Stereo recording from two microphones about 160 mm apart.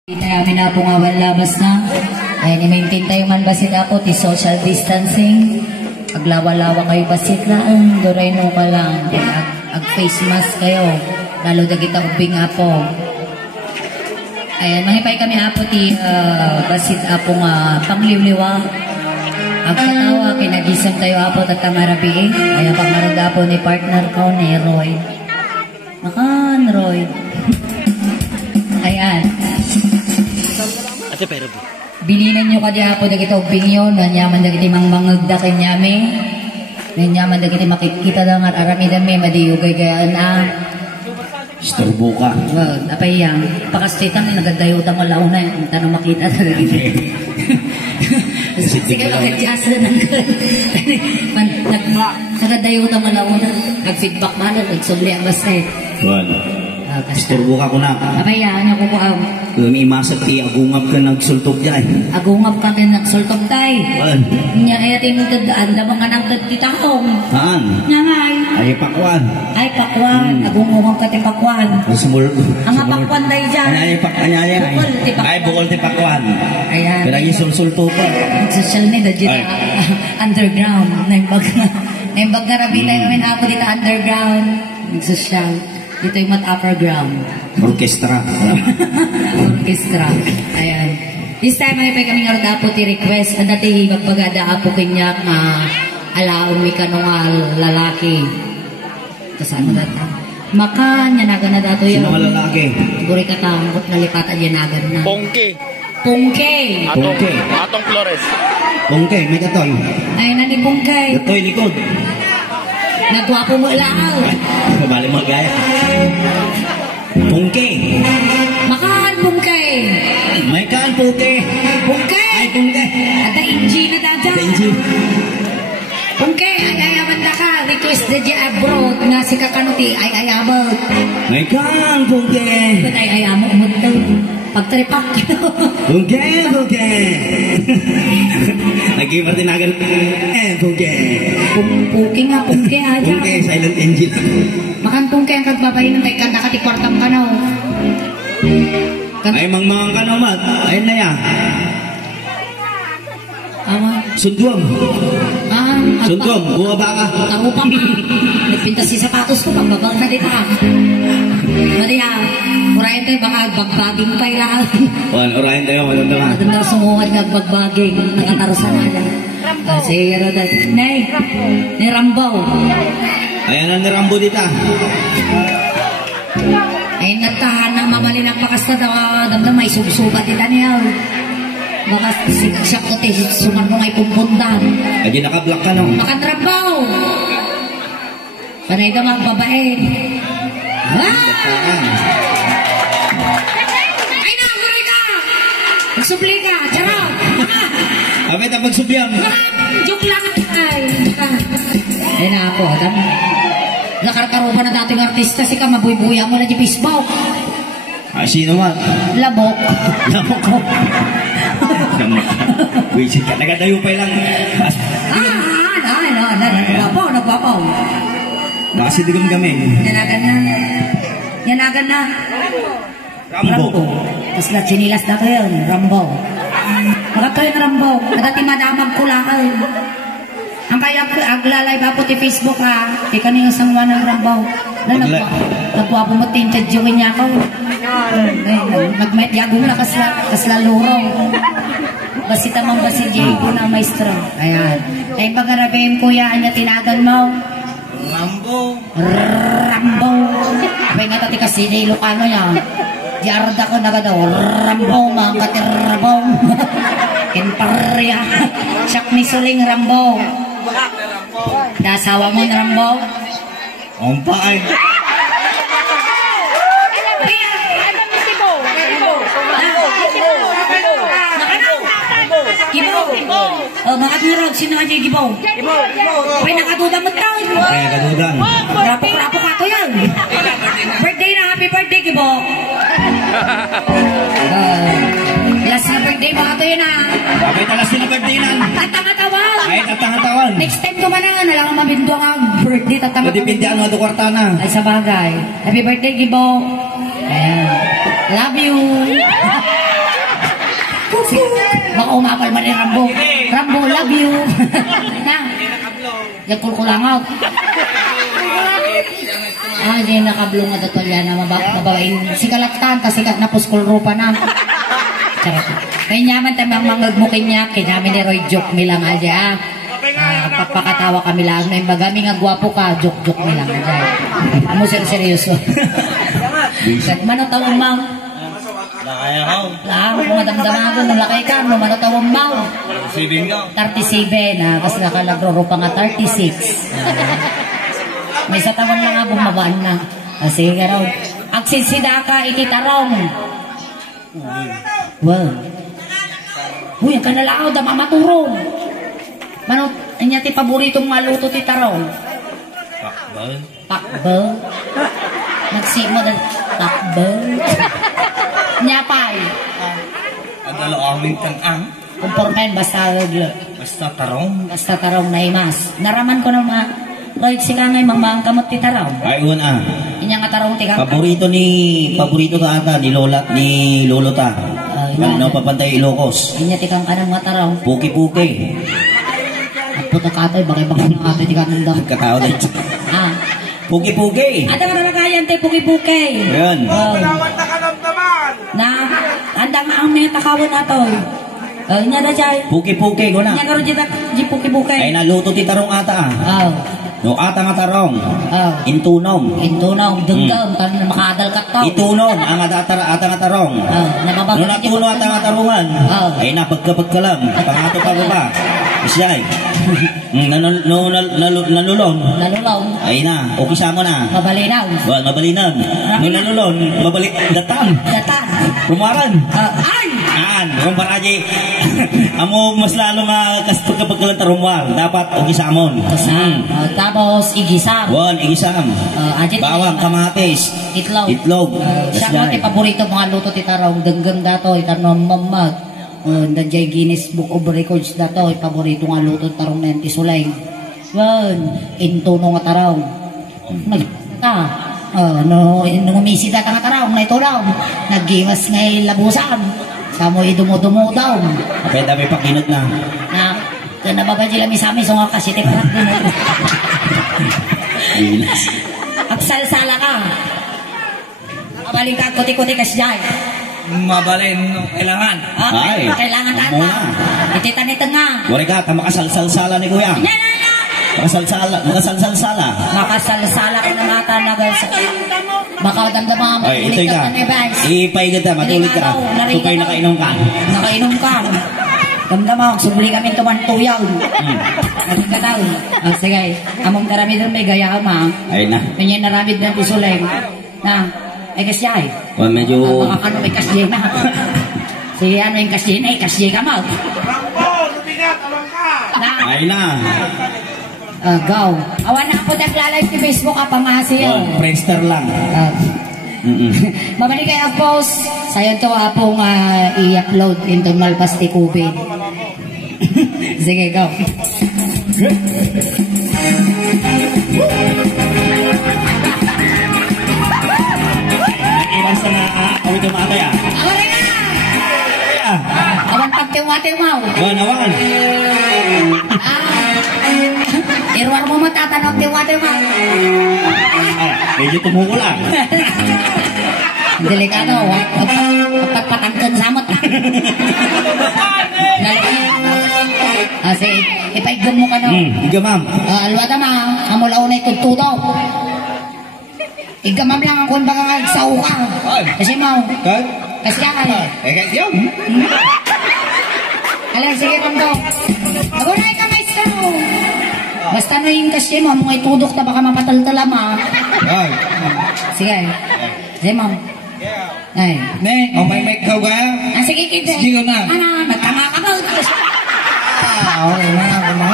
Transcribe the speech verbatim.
Namin na po nga labas na ay ni-maintain tayo man basit ako ti social distancing aglawa-lawa kayo basit lang duray no ka lang ag, ag face mask kayo lalo dagita ubing apo ayan mahipay kami apo ti uh, basit apo nga pangliwliwa agkatawa kinagisam tayo apo tatamarabi ayan pangaraga po ni partner ko ni Roy makan Roy ayan bilinan nyo ka di hapo dagiti opinyon nanyaman dagiti mangmangagda kanyami nanyaman dagiti makikita lang at aramidan may madiyugay gayaan na istorbo ka well, apay yang pakastitan na nagadayutan mo launa yung tanong makita sa dagiti sige makadjasa na nagadayutan mo launa nag-feedback man nagsumli ang basta eh istorbo ka ko na. Apay, ano ko po ang... Umimasag kaya agungap ka nagsultog dyan. Agungap ka kaya nagsultog tayo. Wan. Nya, ay atin mo tadaan, labang ka ng tagtitangkong. Haan? Nga ngay. Ay pakwan. Ay pakwan. Hmm. Agungungap ka ti pakwan. Sumul... Ang pakwan tayo dyan. Ay pak... Ay ay ay. Bukol ti pakwan. Ay bukol ti pakwan. Ayan. Pero yung sulsulto pa. Social media, dito underground. Naimbag na. Naimbag na rabi tayo namin ako dito underground. Social. Dito yung mat upper ground. Orkestra. Orkestra. Ayan. This time, ay pa kami nga rin po ti request. Ang dati magpagada apo kanyak na alaon mi kanong lalaki. Tapos ano data? Makan, yanagan na dato yun. Sino nga lalaki? Buri ka tamot, nalipatan yanagan na. Pongke. Pongke. Atong, Atong Flores. Pongke, may katoy. Ay, nani Pongke. Katoy likod. Nagwapo mo lang. Kabali mo gaya. Pungke. Makaan pungke. May kaan pungke. Pungke. Ay pungke. Ada inji na dada. Ada inji. Pungke. Ay ayaban na ka. Request na di abroad na si kakanuti. Ay ayabot. May kaan pungke. Ba't ay ayamo umot daw. Pagtripak. Pungke. Pungke. Lagi matinagan. Eh pungke. Pungke nga, pungke aja. Pungke, silent angel. Makan pungke ang kagbabayin ng kanta kati kwartam kanaw. Ay, mang mga kanaw mat. Ayun na yan. Sundrom. Ah, Sundrom, bumaba ka. Tarupang ka. Nagpintas si sapatos ko, pagbabang na dito ka. Mali ah, urahin tayo, baka bagbaging pa ilaan. Wan, urahin tayo, madanda ka. Madanda sumuhan nga bagbaging, nakatarusan na lang. Sige, Rodat. Nay, ni Rambo. Ayan ang ni Rambo dito. Ay, nagtahan ng mamali ng pakasta daw, damdam may subsubat dito niya. Baka siya ko tayo sumarong ay pumpundan. Ay, nakablock ka no? Makatrabaw! Panay ito mga babae. Ah! Ay na, huli ka! Magsubli ka, charot! Abay na magsubyang. Joke lang ay. Ay na ako, adam. Nakarkaroon na dating artista, si ka mabuy-buya mo na di Facebook. Ah, sino man? Labok. Labok ko. Wisit ka, nagadayo pa lang. Ah, ay, no, nagwapaw, nagwapaw. Baka siligam kami. Yanagan na. Yanagan na. Rambo. Tapos na chinilas na kayo, Rambo. Magkakayo ng Rambo. Nadati madamag ko lang. Ang kaya aglalay ba po ti Facebook ha? Ika na yung sangwa ng Rambo. Nagwapo mo tintadyuin niya ako. Magmayagong na kasla luro. Basita mang basi Diego na maestro. Ayan. Ay pag-arabim kuya, anya tinagan mo? Rambo. Rambo. Apay nga tati kasi na Ilocano niya. Diarda ko na daw. Rambo, mga katirabong. Kinparya. Siyak ni Suling Rambo. Nasawa mo na Rambo? Ompain. Gibo. Oh, bakit ngarog? Sino nga dyan Gibo? Gibo. May nakatuda mo taon. May nakatuda. Rapok-rapok ako yan. Birthday na, happy birthday Gibo. Last na birthday mo ato yun ah. Bakit na last na birthday na? Tatang-atawan. Ay, tatang-atawan. Next time ko man na, nalang mabindo ang birthday tatang-atawan. Depende ano ito kwarta na. Ay, sa bagay. Happy birthday Gibo. Ayan. Love you. Baka umapal man ni Rambo. Rambo, love you. Ya kulkulangaw. Ah, di nakablong na totoo yan na mababain. Si kalaktan, kasi na puskulro pa na. Charot. Kaya nyaman tayo mga magmukin niya, kaya namin ni Roy joke mi lang aja. Ah, pagpakatawa kami lang. May bagami nga gwapo ka, joke-joke mi lang aja. Amo seryoso. Mano tawang mau? Lakay ako. Lang, kung madamdamagon, nalakay ka, no, mano tawang mau? thirty-seven ah, kasi nakalagro pa nga thirty-six. May sa tawan lang nga, bumabaan na. Kasi nga raw, agsisida ka, ititarong. Wow. Uy, ang kanalaaw, da mamaturong. Mano, anya ti paboritong maluto ti tarong? Takbal. Takbal? Nagsimo na, takbal. Nyapay. Ang dalaawing tanang. Kumpormen, basta basta tarong. Basta tarong na imas. Naraman ko na mga Roy, sila ngay mamang kamot ti tarong. Ay, un ah. Inya nga tarong ti kamot. Paborito ni, paborito ta ata, ni Lola, ni Lolo ta. Ano papantay Ilocos. Inya ti kang kanang mga tarong. Puki-puki. At puta katoy, bakay bakay ng katoy ti kanang dam. Katao na ito. Ah. Puki-puki. At ang nalagayan tayo puki-puki. Ayan. Pagkawan na kanamdaman. Na, andang ang may takawan na to. Uh, inya na dyan. Puki-puki ko na. Inya ka rin dyan puki-puki. Ay naluto ti tarong ata ah. Oo. No ata nga tarong. Oo. Intunom. Intunom. Dugdom. Kano na makadal ka to. Itunom. Ang ata nga tarong. Oo. No natuno ata nga tarungan. Oo. Ay napagkapag ka lang. Pangato pa ba ba? Isyay. Nalulon. Nalulon. Ay na. Okay sa mo na. Mabalinaw. Well, mabalinaw. No nalulon. Mabalik. Datan. Datan. Rumaran. Ay! Aan. Kung paraji. Amo mas lalo nga kastog kapag ka lang tarumwar. Dapat okay sa amon. Tapos igisam. Well, igisam. Bawang, kamatis. Itlog. Itlog. Siya mo ti paborito mga luto ti tarong. Denggang dato. Itanong mamag. Uh, nandiyan Guinness Book of Records na to, paborito nga luto tarong na yan, tisuleng. Yan, intuno nga tarong. Nagta, uh, no, nung umisita nga tarong, na ito lang, naggiwas nga labusan, sa mo idumudumo daw. Kapit dami pakinot na. Na, kaya nababadji lang isami, so nga kasi tiparak din. Apsalsala ka. Abaling ka, kuti-kuti kasi dyan. Mabalin no, kailangan. Okay, ay, kailangan tata. Ititan ito nga. Wari ka, makasalsal-sala ni Kuya. Yan, yan, yan. Makasalsala, makasalsal-sala. Makasalsala ka na nga nagal sa... Baka damdama mga magulit ka na Evans. Ipaigad na, matulit ka. Tukay nakainom ka. Nakainom ka. Damdama, subli kami tumantuyaw. Anong ka daw? Sige, among karami doon may gaya ka ma. Ay na. Kanya naramid ng pisuleng. Na. Ay kasi ay. O medyo... Makakano may kasye na. Sige ano yung kasye na, ay kasye ka mo. Rambo, lumigat, along ka. Ay na. Uh, go. Awan na ako naglalay si Facebook ka pamasi. Oh, Friendster lang. Uh, mm -mm. Mabalik kayo post. Sayo to apong uh, i-upload into Malpasti Kubin. Sige, go. Iwan sa na awit yung mga kaya. Awan na! Awan pagtiw-atiw mo. Awan, awan. Irwar mo matatanong tiw-atiw mo. Medyo tumuko lang. Delikado. Pagpatangkan samot. Kasi ipaigam mo ka no. Igamam. Alwata ma. Amulaw na itutudaw. Igamam lang ako baka nagsaw ka. Kasi mau. Kasi yan ka. Eh kasi yun. Alam, sige Rondo. Ako na ikaw maestro. Basta na yung kasi mo, mga itudok na baka mapataltala ma. Sige. Sige mo. Ay. Ne, o may may ka ba? Ah, sige, kito. Sige na. Ano, nagtama ka ba? Ah, okay, mga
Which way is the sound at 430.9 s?
40° right (ahead or behind).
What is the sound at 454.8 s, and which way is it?
A man's voice, 40° right (ahead or behind).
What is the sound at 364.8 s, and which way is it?
A woman's voice, 40° right (ahead or behind).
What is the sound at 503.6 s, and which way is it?
A woman's voice, 40° right (ahead or behind).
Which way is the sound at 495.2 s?
35° right (ahead or behind).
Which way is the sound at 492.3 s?
35° right (ahead or behind).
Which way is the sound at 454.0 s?
40° right (ahead or behind).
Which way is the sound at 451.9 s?
40° right (ahead or behind).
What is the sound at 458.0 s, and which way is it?
A man's voice, 40° right (ahead or behind).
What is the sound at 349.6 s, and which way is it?
A woman's voice, 40° right (ahead or behind).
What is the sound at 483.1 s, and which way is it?
A woman's voice, 30° right (ahead or behind).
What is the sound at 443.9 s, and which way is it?
A woman's voice, 40° right (ahead or behind).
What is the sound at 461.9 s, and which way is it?
A man's voice, 40° right (ahead or behind).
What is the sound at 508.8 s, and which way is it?
A woman's voice, 40° right (ahead or behind).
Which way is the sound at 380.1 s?
40° right (ahead or behind).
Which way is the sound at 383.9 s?
40° right (ahead or behind).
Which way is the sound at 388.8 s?
40° right (ahead or behind).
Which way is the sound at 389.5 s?
40° right (ahead or behind).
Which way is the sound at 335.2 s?
40° right (ahead or behind).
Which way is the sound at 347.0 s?
40° right (ahead or behind).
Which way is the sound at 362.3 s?
45° right (ahead or behind).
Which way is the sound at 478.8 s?
40° right (ahead or behind).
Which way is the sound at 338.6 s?
40° right (ahead or behind).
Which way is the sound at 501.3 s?
35° right (ahead or behind).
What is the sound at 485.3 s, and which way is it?
A woman's voice, 30° right (ahead or behind).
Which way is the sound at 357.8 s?
35° left (ahead or behind).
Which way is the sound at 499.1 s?
35° right (ahead or behind).